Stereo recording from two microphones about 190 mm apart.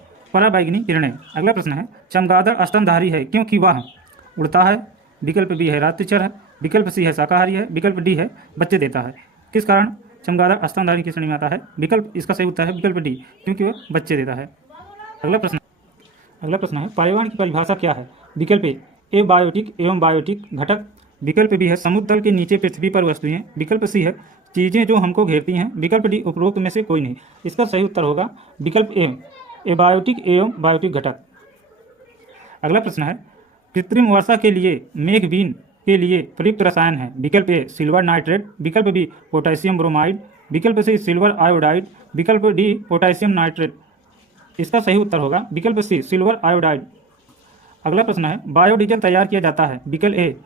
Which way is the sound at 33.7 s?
40° right (ahead or behind).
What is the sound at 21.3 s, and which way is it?
A man's voice, 45° right (ahead or behind).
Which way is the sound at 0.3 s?
50° right (ahead or behind).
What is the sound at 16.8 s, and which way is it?
A man's voice, 35° right (ahead or behind).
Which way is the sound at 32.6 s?
40° right (ahead or behind).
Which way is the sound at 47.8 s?
40° right (ahead or behind).